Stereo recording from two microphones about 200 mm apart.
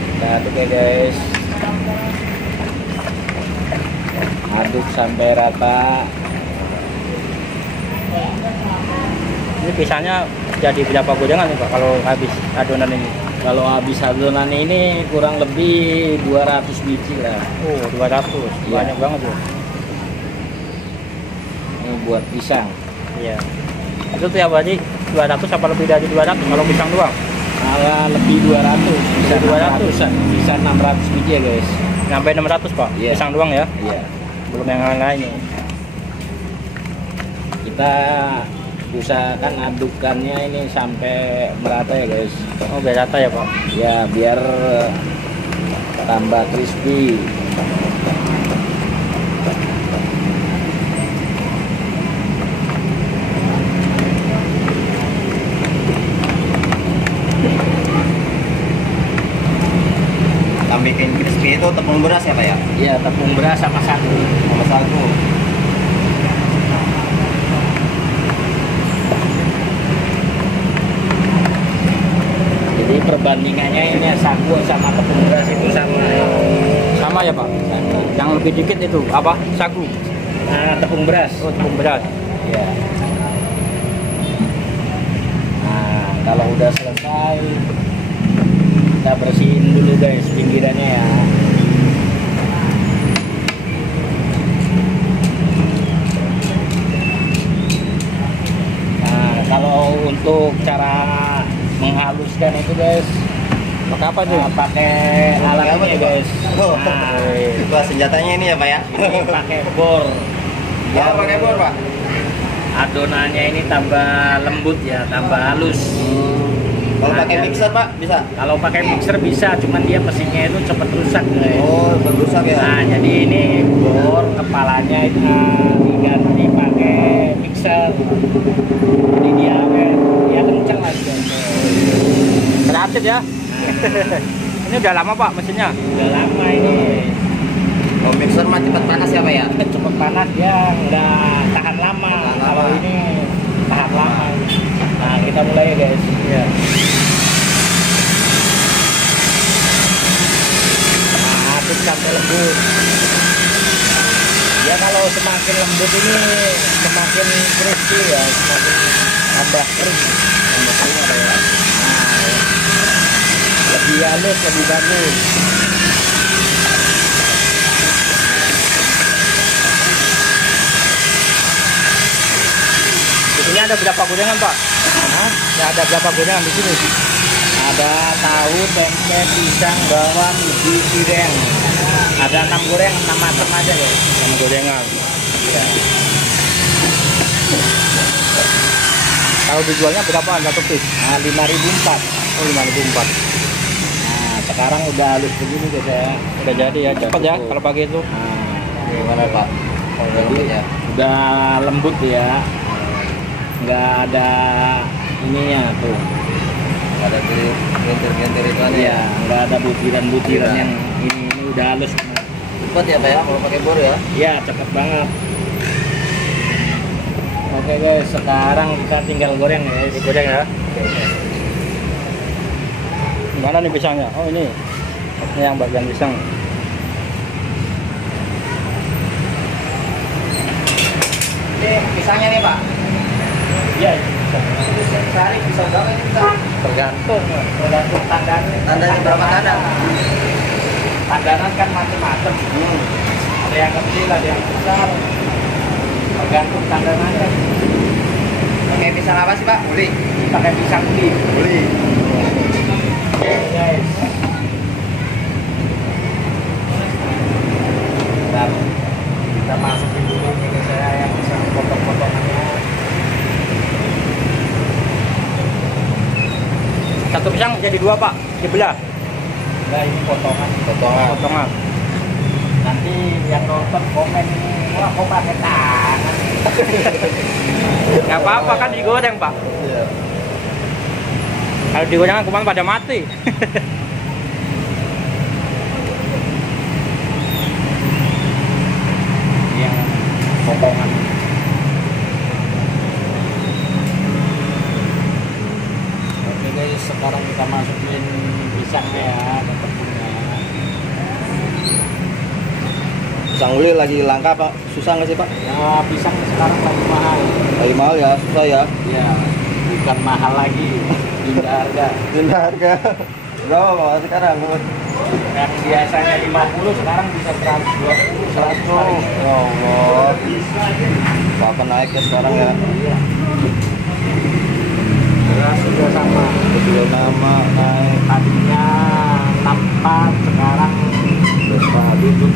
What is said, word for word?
Nah, oke guys, aduk sampai rata. Ini pisahnya jadi berapa gojangan nih Pak kalau habis adonan ini? Kalau habis adonan ini kurang lebih dua ratus biji lah. Oh, dua ratus. Ya. Banyak banget tuh. Ini buat pisang. Iya. Itu tuh ya berarti dua ratus apa lebih dari dua ratus kalau pisang doang? Malah lebih dua ratus. Bisa dua ratusan. Bisa enam ratus biji ya guys. Sampai enam ratus Pak. Yeah. Pisang doang ya? Iya. Belum yang lain-lain. Kita usahakan adukannya ini sampai merata ya guys. Oh, biar rata ya Pak? Ya, biar tambah crispy. Yang bikin crispy itu tepung beras ya Pak ya? Iya, tepung beras sama sagu. Sama sagu. Jadi perbandingannya ini sagu sama tepung beras itu sama. Sama ya Pak? Sama. Yang lebih dikit itu apa? Sagu? Nah, tepung beras. Oh, tepung beras. Ya. Nah, kalau udah selesai kita bersihin dulu guys pinggirannya ya. Nah, kalau untuk cara menghaluskan itu guys, pakai apa tuh? Nah, pakai alat ini ya guys. Oh, nah, wah, senjatanya ini ya Pak ya? Ini pakai bor. Ya, pakai bor Pak. Adonannya ini tambah lembut ya, tambah halus. Hmm. Kalau pakai mixer Pak bisa? Kalau pakai mixer bisa, cuman dia mesinnya itu cepet rusak guys. Oh, cepet rusak ya. Nah, jadi ini bor kepalanya itu diganti pakai mixer. Jadi dia dia kenceng lah guys. Kreatif ya. Nah. Ini udah lama Pak mesinnya? Udah lama ini. Oh, mixer mah cepet panas ya Pak ya? Cepet panas dia nggak tahan lama. Kalau ini tahan lama. Nah, kita mulai ya guys. Ya. Nah, aduk sampai lembut. Ya kalau semakin lembut ini semakin crispy ya, semakin tambah kering. Tambah kering ada ya. Nah, lebih halus, lebih bagus. Di sini ada berapa gorengan Pak? Hah? Ya, ada berapa gorengan di sini? Ada tahu, tempe, pisang, bawang, ubi, cireng. Ada enam goreng, enam macam aja ya. enam gorengan. Kalau dijualnya berapa satu piece? Nah, lima ribu empat. Oh, lima ribu empat. Nah, sekarang udah halus begini guys ya. Udah jadi ya, cepat ya kalau pakai itu. Nah, gimana Pak? Oh, jadi ya. Udah lembut ya. Nggak ada ininya tuh. Nggak ada di gentir-gentir itu ya. Ya, nggak ada butiran-butiran ya. Yang ini, ini udah halus. Nah. Cepat ya Pak ya kalau pakai bor ya? Ya, cepat banget. Oke guys, sekarang kita tinggal goreng guys. Goreng ya. Mana nih pisangnya? Oh ini, ini yang bagian pisang. Ini pisangnya nih Pak. Iya. Sehari bisa berapa ini pisang? Tergantung, tergantung tandangan. Tandangan berapa tandang? Tandangan kan macam-macam. Hmm. Ada yang kecil, ada yang besar. Tergantung tandangannya. Pakai pisang apa sih Pak? Uli. Pakai pisang uli. Uli. Oke guys. Bentar. Kita masukin dulu ini saya yang bisa potong-potongannya. Satu pisang jadi dua Pak, dibelah. Nah ini potongan. Potongan. Potongan. Nanti yang nonton komen ini, wah kok pakai tangan. Nggak apa-apa kan digoreng Pak. Iya. Kalau digoreng kuman pada mati. Yang potongan. Oke guys, sekarang kita masukin pisangnya ya ke tepungnya. Pisang uli lagi langka Pak, susah nggak sih Pak? Ya pisang sekarang lagi mahal. Lagi mahal ya, susah ya? Iya, bukan mahal lagi, pindah harga. Pindah harga. Berapa Pak sekarang? Yang biasanya lima puluh sekarang bisa seratus dua puluh, seratus. Ya Allah. Apa naik ya sekarang ya? Iya. Beras juga sama. Juga nama naik. Tadinya enam puluh empat, sekarang tujuh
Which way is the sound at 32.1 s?
5° right (ahead or behind).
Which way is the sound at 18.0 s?
5° right (ahead or behind).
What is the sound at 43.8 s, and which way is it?
Speech, 25° right (ahead or behind).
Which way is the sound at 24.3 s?
5° right (ahead or behind).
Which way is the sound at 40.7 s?
30° right (ahead or behind).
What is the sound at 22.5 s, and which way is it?
Speech, 25° right (ahead or behind).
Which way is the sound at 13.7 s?
25° right (ahead or behind).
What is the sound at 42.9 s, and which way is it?
Speech, 5° right (ahead or behind).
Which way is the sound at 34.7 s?
5° right (ahead or behind).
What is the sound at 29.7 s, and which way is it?
Speech, 25° right (ahead or behind).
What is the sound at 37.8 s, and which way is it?
Speech, 25° right (ahead or behind).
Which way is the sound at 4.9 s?
25° right (ahead or behind).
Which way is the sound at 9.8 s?
5° right (ahead or behind).